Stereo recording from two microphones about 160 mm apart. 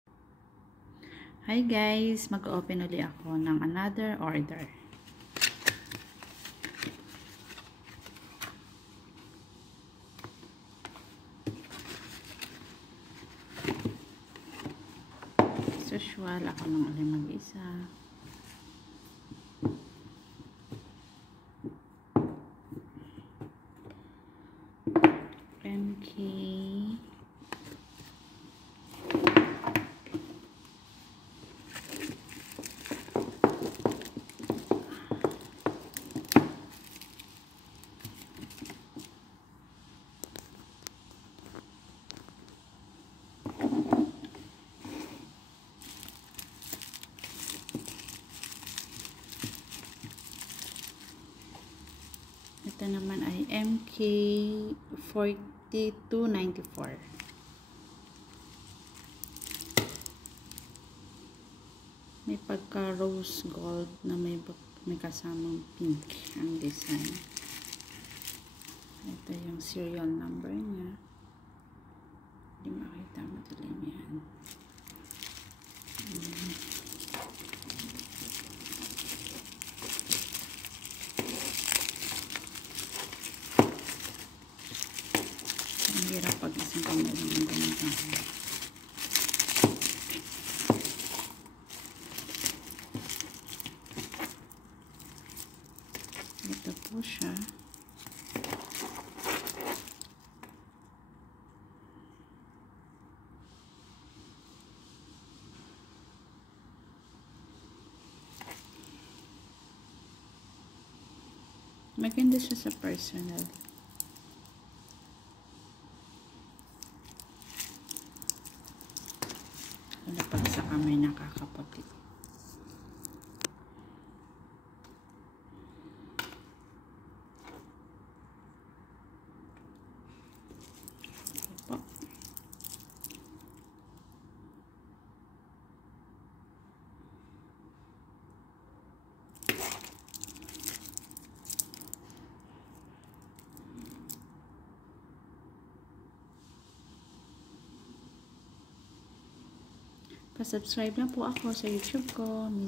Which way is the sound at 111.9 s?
Centre (ahead or behind).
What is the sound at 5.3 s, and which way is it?
Shuffling cards, 15° right (ahead or behind).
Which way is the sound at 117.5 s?
15° right (ahead or behind).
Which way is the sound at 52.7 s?
5° right (ahead or behind).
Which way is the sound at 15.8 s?
5° right (ahead or behind).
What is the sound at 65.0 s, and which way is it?
Speech, 5° right (ahead or behind).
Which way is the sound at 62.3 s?
Centre (ahead or behind).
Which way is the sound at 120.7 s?
Centre (ahead or behind).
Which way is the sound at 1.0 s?
10° right (ahead or behind).